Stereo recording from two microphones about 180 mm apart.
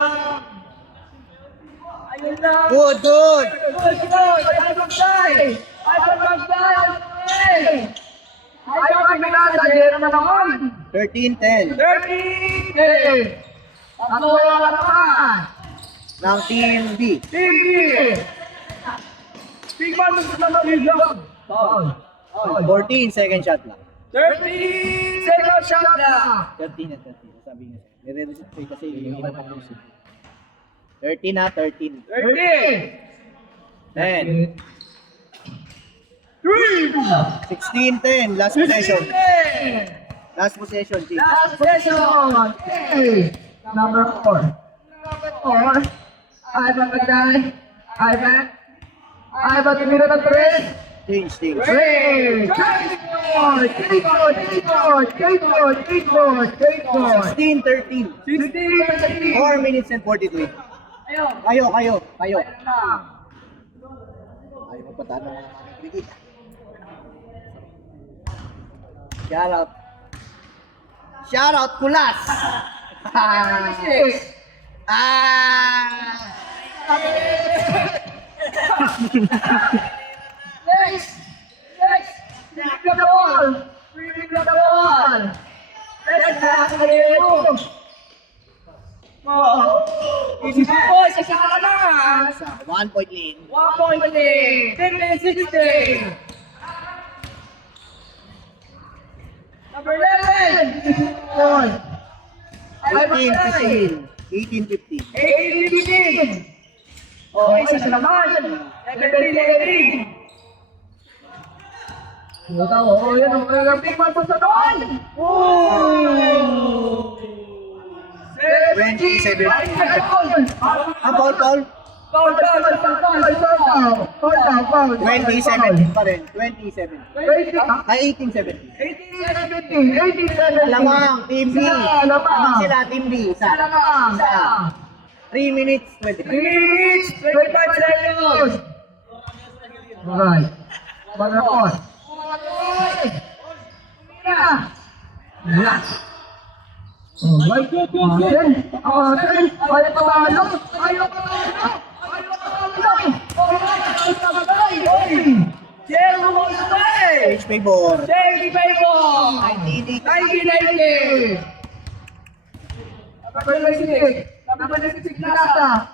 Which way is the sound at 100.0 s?
50° right (ahead or behind).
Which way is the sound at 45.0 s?
25° right (ahead or behind).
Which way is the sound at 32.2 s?
45° right (ahead or behind).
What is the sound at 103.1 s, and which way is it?
Speech, 65° right (ahead or behind).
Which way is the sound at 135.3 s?
60° right (ahead or behind).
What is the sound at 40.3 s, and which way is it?
A man's voice, 50° right (ahead or behind).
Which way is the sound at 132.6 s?
65° right (ahead or behind).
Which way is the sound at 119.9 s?
15° right (ahead or behind).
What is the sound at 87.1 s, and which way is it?
Speech, 35° right (ahead or behind).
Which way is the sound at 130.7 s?
65° right (ahead or behind).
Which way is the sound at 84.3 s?
20° right (ahead or behind).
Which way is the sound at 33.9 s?
40° right (ahead or behind).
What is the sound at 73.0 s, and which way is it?
A woman's voice, 60° right (ahead or behind).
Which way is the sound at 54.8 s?
10° right (ahead or behind).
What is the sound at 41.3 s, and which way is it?
Speech, 35° right (ahead or behind).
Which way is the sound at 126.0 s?
55° right (ahead or behind).